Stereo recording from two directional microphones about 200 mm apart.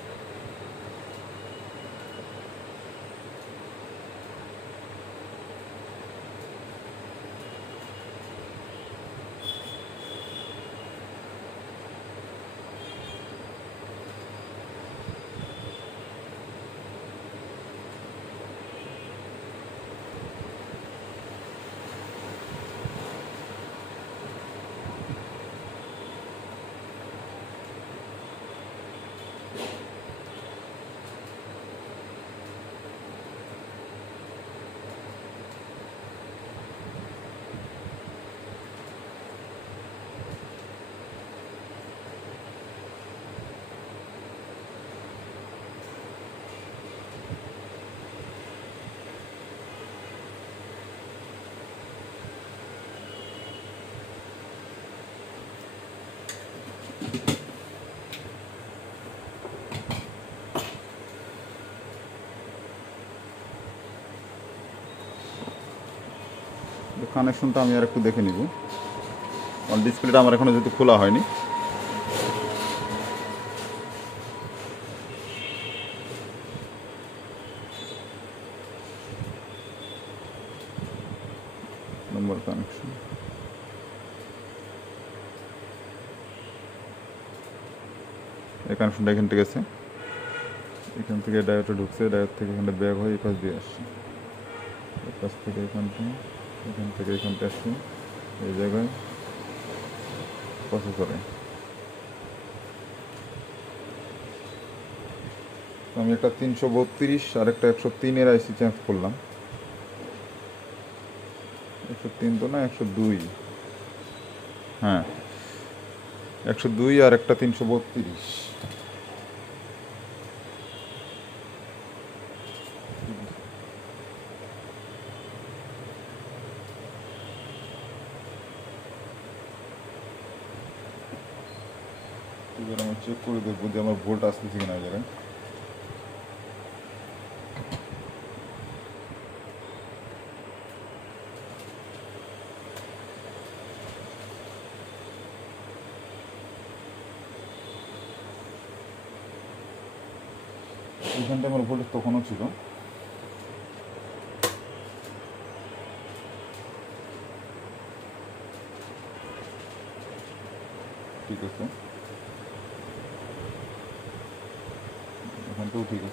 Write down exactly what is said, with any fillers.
কানেকশনটা আমি আর একটু দেখে নিব, কারণ ডিসপ্লেটা আমার এখনো যেহেতু খোলা হয়নি। নম্বর কানেকশন এই কানেকশনটা এখান থেকে গেছে, এখান থেকে ডায়োডটা ঢুকছে, ডায়োড থেকে এখানে ব্যাক হয়ে এই পাশ দিয়ে আসছে, এই পাশ থেকে এখান থেকে এখান থেকে এখানটা আসছে এই জায়গায় প্রসেসরে। আমি একটা তিনশো বত্রিশ আর একটা একশো তিনের আইসি চেঞ্জ করলাম, একশো তিন তো না একশো দুই, হ্যাঁ একশো দুই আর একটা তিনশো বত্রিশ, আমি চেক করে দেখবো যে আমার ভোল্ট আসতেছে কিনা এই জায়গায়। এখানটা আমার ভোল্টেজ তখনও ছিল, ঠিক আছে, এখানটাও ঠিক আছে।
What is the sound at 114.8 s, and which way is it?
Speech, 5° right (ahead or behind).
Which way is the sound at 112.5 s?
15° right (ahead or behind).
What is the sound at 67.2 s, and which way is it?
Speech, 15° right (ahead or behind).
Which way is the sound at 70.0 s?
10° right (ahead or behind).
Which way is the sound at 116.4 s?
Centre (ahead or behind).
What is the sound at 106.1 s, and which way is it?
Speech, 15° right (ahead or behind).